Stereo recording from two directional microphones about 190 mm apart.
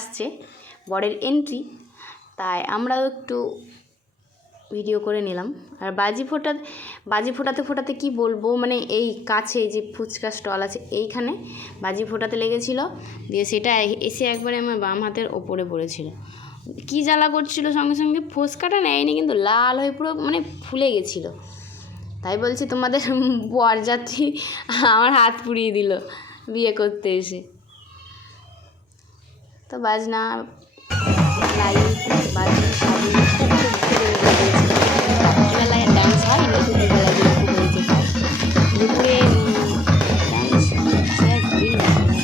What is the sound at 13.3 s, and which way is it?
A woman's voice, 45° left (ahead or behind).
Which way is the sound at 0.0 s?
5° left (ahead or behind).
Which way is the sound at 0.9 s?
10° left (ahead or behind).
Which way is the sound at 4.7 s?
10° left (ahead or behind).